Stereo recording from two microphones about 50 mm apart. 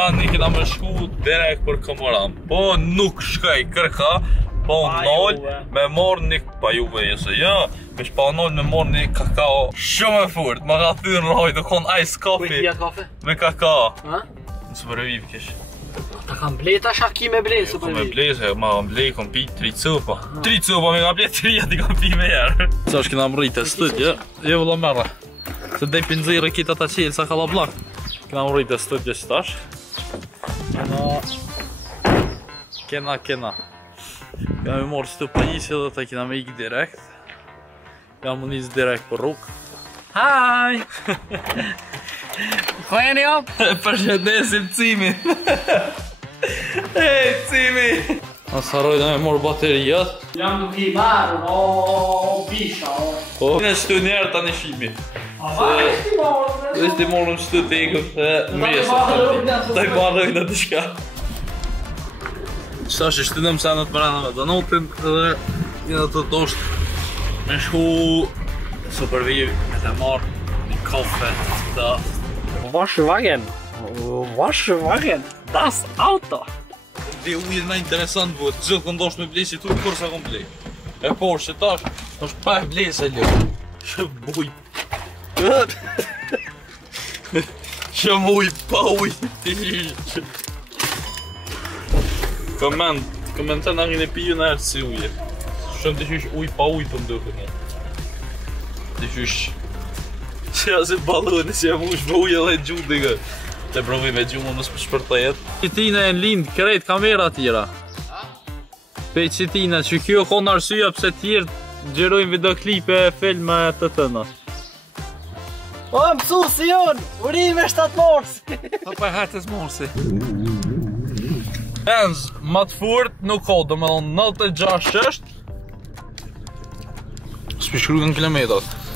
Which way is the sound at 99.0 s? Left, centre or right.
Centre.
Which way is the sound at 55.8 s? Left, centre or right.
Centre.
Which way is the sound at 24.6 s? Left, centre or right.
Left.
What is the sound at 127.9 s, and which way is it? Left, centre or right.
Speech, centre.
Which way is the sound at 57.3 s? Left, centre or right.
Centre.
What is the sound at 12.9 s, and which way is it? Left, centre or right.
Speech, centre.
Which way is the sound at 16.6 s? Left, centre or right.
Left.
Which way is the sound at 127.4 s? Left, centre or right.
Right.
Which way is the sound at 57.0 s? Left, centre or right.
Left.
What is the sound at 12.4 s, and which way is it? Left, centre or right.
Speech, left.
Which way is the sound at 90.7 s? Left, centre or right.
Centre.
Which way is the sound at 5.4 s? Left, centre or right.
Centre.